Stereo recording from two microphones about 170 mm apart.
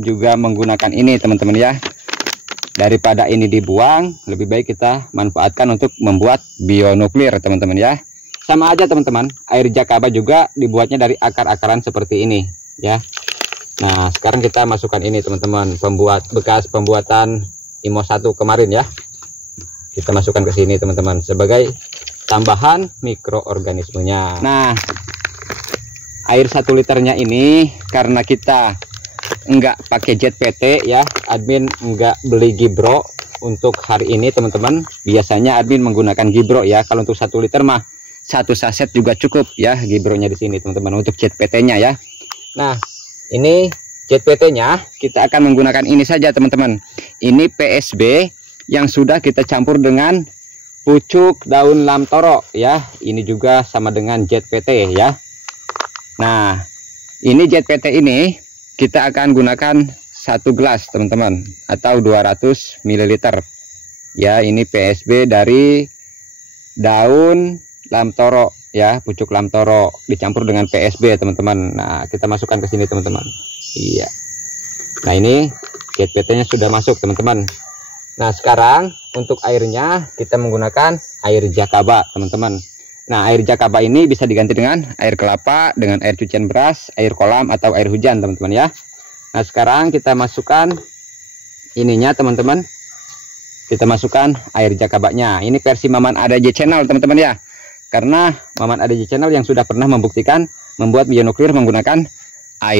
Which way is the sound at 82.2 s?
40° right (ahead or behind).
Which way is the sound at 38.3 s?
60° right (ahead or behind).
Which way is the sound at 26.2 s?
45° right (ahead or behind).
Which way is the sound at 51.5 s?
35° right (ahead or behind).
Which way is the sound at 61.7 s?
60° right (ahead or behind).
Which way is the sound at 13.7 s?
45° right (ahead or behind).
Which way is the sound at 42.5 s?
35° right (ahead or behind).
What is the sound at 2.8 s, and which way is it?
Speech, 45° right (ahead or behind).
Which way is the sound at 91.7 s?
35° right (ahead or behind).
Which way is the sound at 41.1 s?
50° right (ahead or behind).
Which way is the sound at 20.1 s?
35° right (ahead or behind).